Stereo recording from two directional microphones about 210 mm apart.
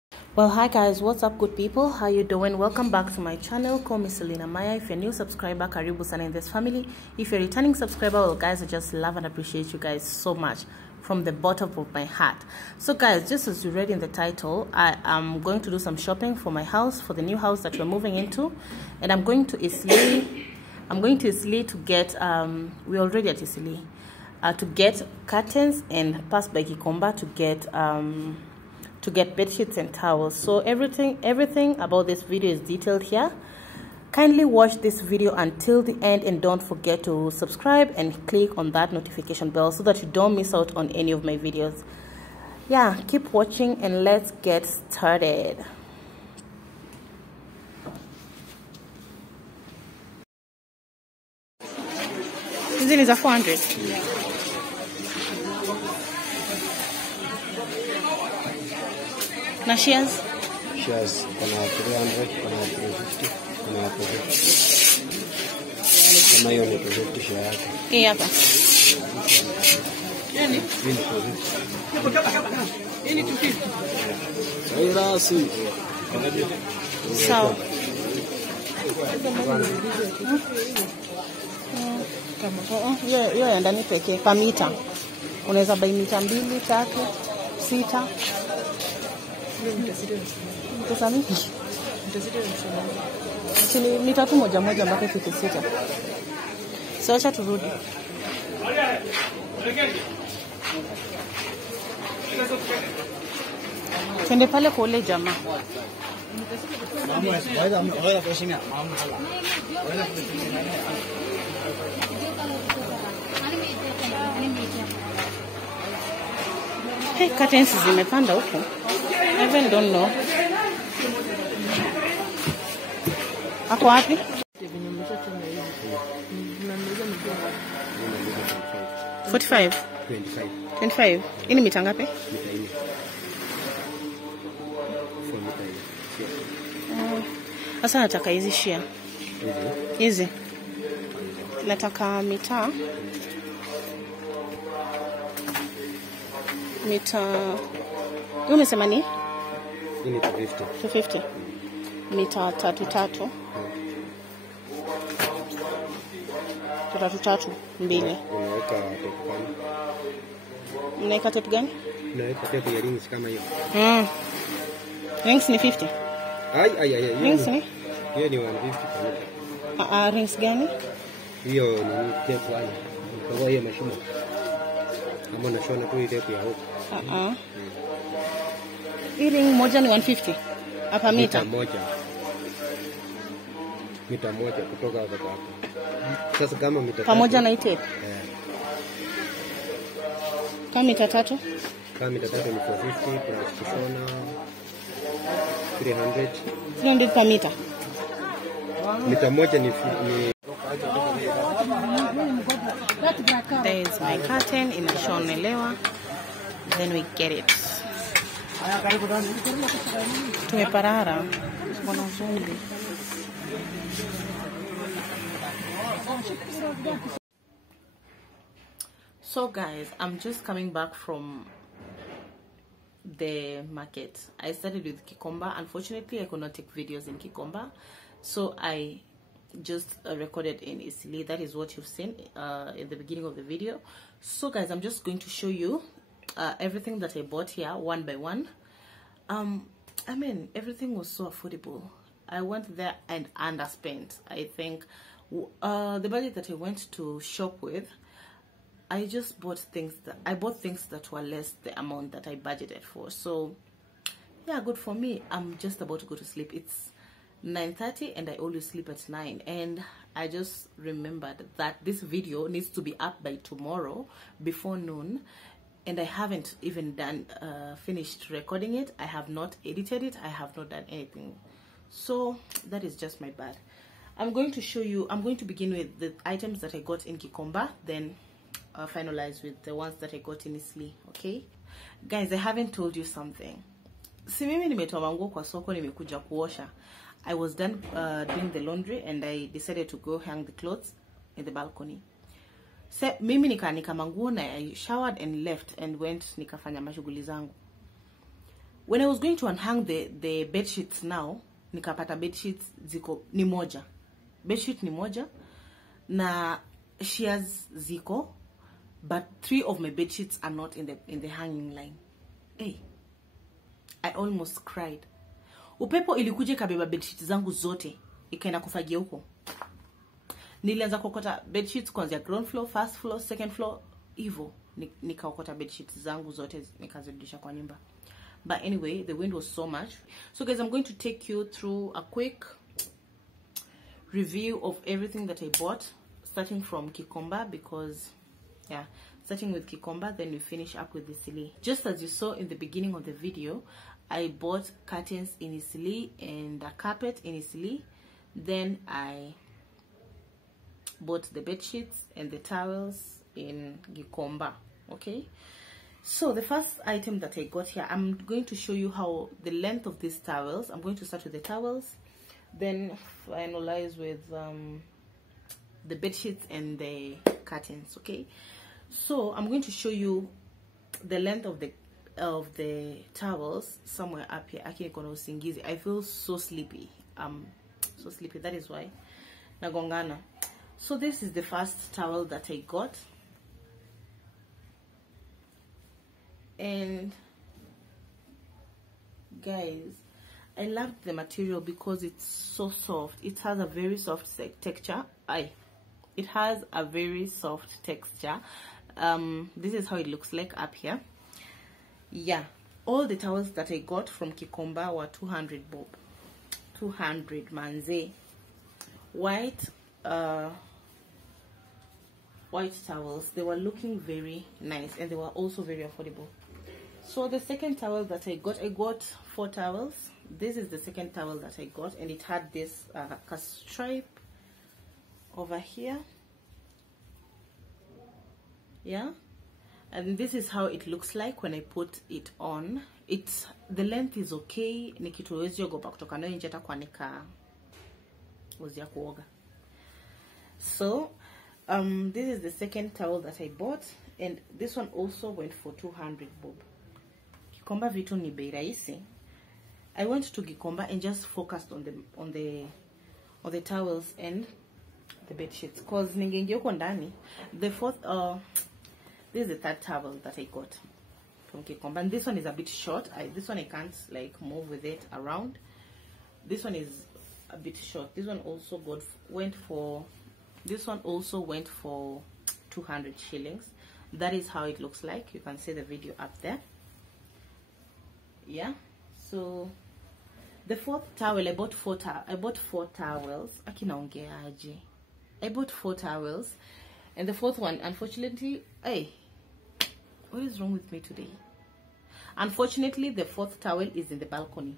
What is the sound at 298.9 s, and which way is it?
Speech, centre (ahead or behind).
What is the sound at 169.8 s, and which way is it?
A woman's voice, 30° right (ahead or behind).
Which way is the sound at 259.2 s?
Centre (ahead or behind).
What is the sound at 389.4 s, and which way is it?
A woman's voice, 15° right (ahead or behind).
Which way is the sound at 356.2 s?
10° right (ahead or behind).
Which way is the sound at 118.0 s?
5° right (ahead or behind).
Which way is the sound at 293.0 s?
5° right (ahead or behind).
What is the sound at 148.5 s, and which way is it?
Speech, 20° right (ahead or behind).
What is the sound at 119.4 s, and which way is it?
A woman's voice, centre (ahead or behind).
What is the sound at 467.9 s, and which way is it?
Speech, 5° right (ahead or behind).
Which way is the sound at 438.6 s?
5° right (ahead or behind).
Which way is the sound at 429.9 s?
5° right (ahead or behind).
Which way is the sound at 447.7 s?
5° right (ahead or behind).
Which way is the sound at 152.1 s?
25° right (ahead or behind).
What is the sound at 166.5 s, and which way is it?
Speech, 60° right (ahead or behind).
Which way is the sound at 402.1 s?
5° right (ahead or behind).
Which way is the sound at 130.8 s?
15° right (ahead or behind).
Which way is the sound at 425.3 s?
Centre (ahead or behind).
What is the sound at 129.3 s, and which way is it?
Speech, 10° right (ahead or behind).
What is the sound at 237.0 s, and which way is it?
A woman's voice, centre (ahead or behind).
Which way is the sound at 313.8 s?
Centre (ahead or behind).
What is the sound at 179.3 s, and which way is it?
A woman's voice, 40° right (ahead or behind).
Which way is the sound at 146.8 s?
10° right (ahead or behind).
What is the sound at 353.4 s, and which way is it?
Speech, 5° right (ahead or behind).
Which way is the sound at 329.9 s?
5° right (ahead or behind).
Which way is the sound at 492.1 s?
5° right (ahead or behind).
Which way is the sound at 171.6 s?
55° right (ahead or behind).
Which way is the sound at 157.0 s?
25° right (ahead or behind).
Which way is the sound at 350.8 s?
5° right (ahead or behind).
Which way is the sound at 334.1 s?
Centre (ahead or behind).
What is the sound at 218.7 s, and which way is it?
Speech, centre (ahead or behind).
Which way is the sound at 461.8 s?
5° right (ahead or behind).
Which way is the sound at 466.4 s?
5° right (ahead or behind).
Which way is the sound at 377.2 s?
Centre (ahead or behind).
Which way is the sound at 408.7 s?
10° right (ahead or behind).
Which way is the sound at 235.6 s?
Centre (ahead or behind).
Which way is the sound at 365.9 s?
Centre (ahead or behind).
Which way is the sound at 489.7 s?
5° right (ahead or behind).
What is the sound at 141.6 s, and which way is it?
Speech, 15° right (ahead or behind).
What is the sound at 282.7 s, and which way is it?
Speech, centre (ahead or behind).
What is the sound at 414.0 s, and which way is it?
Speech, centre (ahead or behind).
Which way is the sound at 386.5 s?
Centre (ahead or behind).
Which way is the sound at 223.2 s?
5° right (ahead or behind).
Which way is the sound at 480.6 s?
5° left (ahead or behind).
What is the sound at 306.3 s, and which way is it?
Speech, centre (ahead or behind).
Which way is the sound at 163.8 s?
10° right (ahead or behind).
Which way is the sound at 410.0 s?
5° right (ahead or behind).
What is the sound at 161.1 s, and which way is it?
Speech, 25° right (ahead or behind).